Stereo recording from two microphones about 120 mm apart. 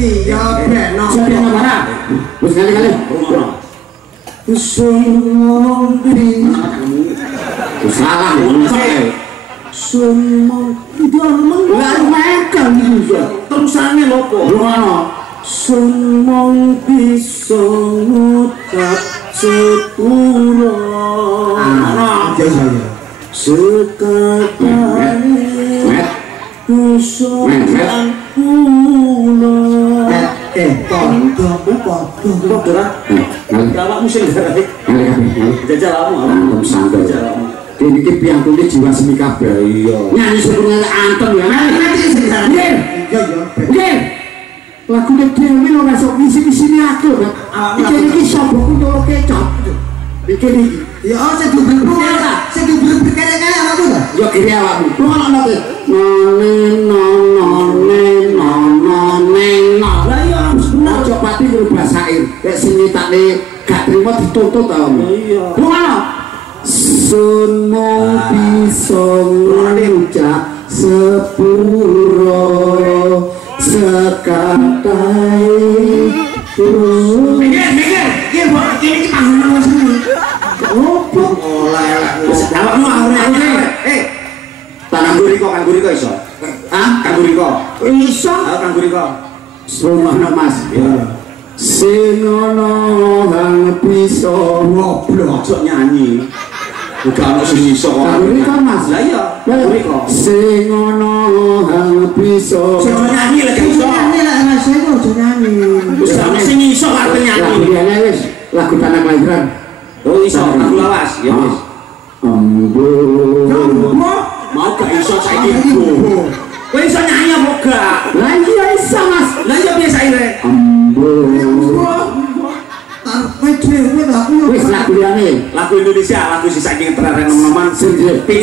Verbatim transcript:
Iya benar. Saya mana? Wis kali-kali. Sumombi. Salah ngomong. Sumom itu omong lalu makan gitu ya. Terusane lopo? Ngono. Sumom bisa ngucap sepuro. Ah, saya. Sekali kusukan pulau. Eh, podo, podo, podo lah. Kalau musim dari jajal kamu, kamu santai. Ini kita yang tulis jiwa seni kabeh. Iya. Nyanyi sebenarnya anteng ya. Nanti sebenarnya. Iya, iya. Lagu dewi lo masuk misi-misi ini aku. Ini ini sobo kuno kecap. Bikin ini. Ya, saya diberi lah. Saya diberi berkaya-kaya apa tuh lah? Ya, kiri awakmu. Lu kan nanti. None, none, none, none, none. Lah iya, benar. Coba pati berubah syair. Kayak sini tak nih. Gak terima dituntut tau. Iya. Lu kan? Sun mau bisa ngucap sepuro sekatai mikir mikir iya buat ini kita ngomong sini oh mulai awakmu awakmu eh tanam guriko kan guriko iso ah kan guriko iso kan guriko semono mas sinono hang bisa ngobrol aja nyanyi udah ono sing iso kok guriko mas lah iya guriko sinono hang bisa nyanyi lek iso nyanyi lek mas iku aja nyanyi wis sing iso arep nyanyi wis lagu tanah kelahiran oh iso lagu lawas ya wis ambo mau gak iso saiki kowe iso nyanyi apa gak lah iya iso mas lah iya biasa ire wis lagu liane lagu Indonesia lagu sing saking terakhir nom-noman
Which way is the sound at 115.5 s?
Centre (ahead or behind).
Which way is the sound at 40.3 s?
Centre (ahead or behind).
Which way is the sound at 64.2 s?
Centre (ahead or behind).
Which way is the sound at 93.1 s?
Centre (ahead or behind).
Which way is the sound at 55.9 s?
Centre (ahead or behind).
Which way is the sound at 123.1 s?
Centre (ahead or behind).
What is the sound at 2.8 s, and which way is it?
A man's voice, centre (ahead or behind).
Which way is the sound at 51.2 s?
Centre (ahead or behind).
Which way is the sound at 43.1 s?
Centre (ahead or behind).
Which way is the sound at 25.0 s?
Centre (ahead or behind).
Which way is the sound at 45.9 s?
Centre (ahead or behind).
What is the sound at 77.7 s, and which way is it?
Speech, centre (ahead or behind).